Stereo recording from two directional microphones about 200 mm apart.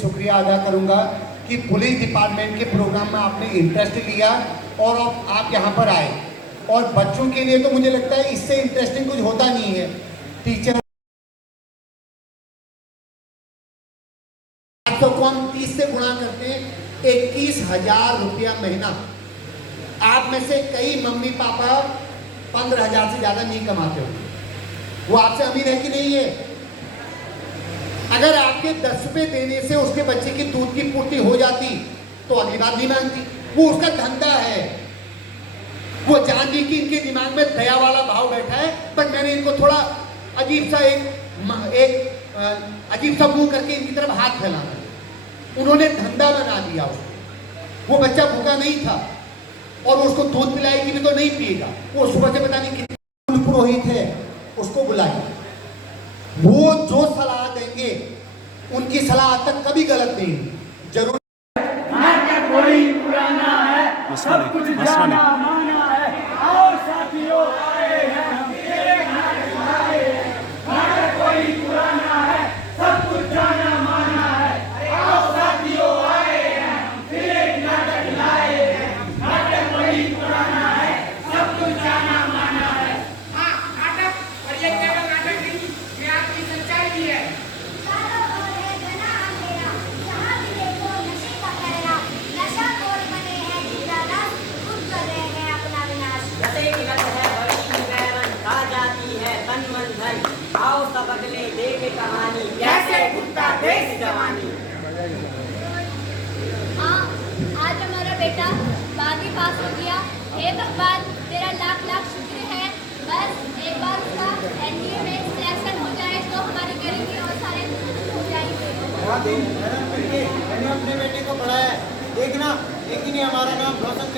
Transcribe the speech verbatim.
शुक्रिया अदा करूंगा कि पुलिस डिपार्टमेंट के प्रोग्राम में आपने इंटरेस्ट लिया और आप यहाँ पर आए। और बच्चों के लिए तो मुझे लगता है इससे इंटरेस्टिंग कुछ होता नहीं है। टीचर आठ सौ को हम तीस से गुणा करते हैं, इक्कीस हजार रुपया महीना। आप में से कई मम्मी पापा पंद्रह हजार से ज्यादा नहीं कमाते हो, वो आपसे अमीर है कि नहीं है? अगर आपके दस रुपए देने से उसके बच्चे की दूध की पूर्ति हो जाती तो अगली बात नहीं मांगती। वो उसका धंधा है, वो जान ली कि इनके दिमाग में दया वाला भाव बैठा है, पर मैंने इनको थोड़ा अजीब सा एक एक अजीब सा मुंह करके इनकी तरफ हाथ फैलाना, उन्होंने धंधा बना दिया उसको। वो बच्चा भूखा नहीं था और उसको दूध पिलाएगी भी तो नहीं पिएगा, वो सुबह से पता नहीं कितने पुरोहित है उसको बुलाए, वो जो सलाह देंगे उनकी सलाह तक कभी गलत नहीं जरूर। कोई पुराना है, सब कुछ जाना माना है, और साथियों आए हैं हम तेरे घर आए हैं। कोई पुराना है, सब कुछ जाना माना है, और साथियों आए हैं हम तेरे नाटक लाए हैं। नाटक कोई पुराना है, सब कुछ जाना माना है। हाँ, नाटक, और ये केवल नाटक नहीं, ये आपकी सच्चाई भी है। आओ सब अगले देखे कहानी, कैसे कुत्ता देश जवानी। हाँ, आज हमारा बेटा बारहवीं पास हो गया। हे भगवान, तेरा लाख लाख शुक्र है। बस एक बार उसका एनडीए में सिलेक्शन हो जाए तो हमारी गरीबी और सारे हो जाएंगे। मैंने अपने बेटे को पढ़ाया है, देखना, लेकिन हमारा नाम रोशन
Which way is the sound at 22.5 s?
65° left (ahead or behind).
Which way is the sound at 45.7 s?
70° left (ahead or behind).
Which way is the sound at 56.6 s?
65° left (ahead or behind).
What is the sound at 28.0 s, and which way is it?
A woman's voice, 80° left.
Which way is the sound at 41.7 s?
75° left (ahead or behind).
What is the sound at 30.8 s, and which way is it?
A woman's voice, 85° left.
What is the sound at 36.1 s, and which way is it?
Speech, 70° left (ahead or behind).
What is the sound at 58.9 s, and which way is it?
A man's voice, 70° left (ahead or behind).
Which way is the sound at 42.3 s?
70° left (ahead or behind).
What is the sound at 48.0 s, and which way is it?
A man's voice, 75° left (ahead or behind).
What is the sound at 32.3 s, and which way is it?
A man's voice, 90° left.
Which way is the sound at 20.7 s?
90° left.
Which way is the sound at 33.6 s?
70° left (ahead or behind).